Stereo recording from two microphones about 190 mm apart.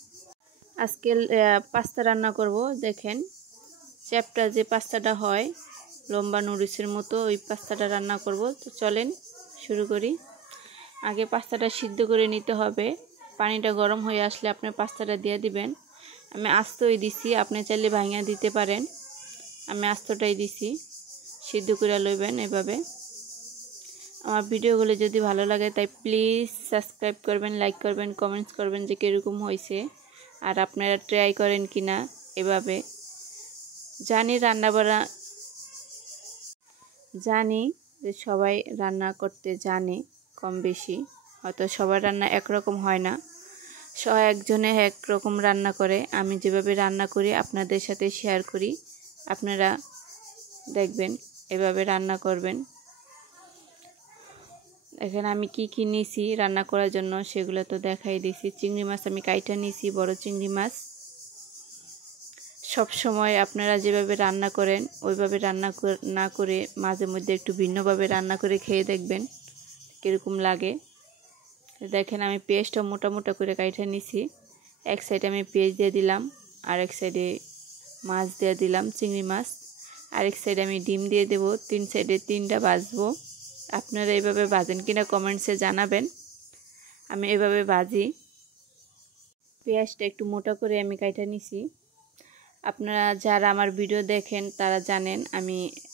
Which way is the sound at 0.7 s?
45° right (ahead or behind).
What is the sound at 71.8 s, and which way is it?
Speech, 35° right (ahead or behind).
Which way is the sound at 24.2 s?
30° right (ahead or behind).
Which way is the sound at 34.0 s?
35° right (ahead or behind).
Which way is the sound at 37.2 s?
40° right (ahead or behind).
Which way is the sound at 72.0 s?
35° right (ahead or behind).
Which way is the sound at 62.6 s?
40° right (ahead or behind).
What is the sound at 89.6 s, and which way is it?
Speech, 45° right (ahead or behind).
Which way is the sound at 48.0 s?
45° right (ahead or behind).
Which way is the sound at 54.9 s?
35° right (ahead or behind).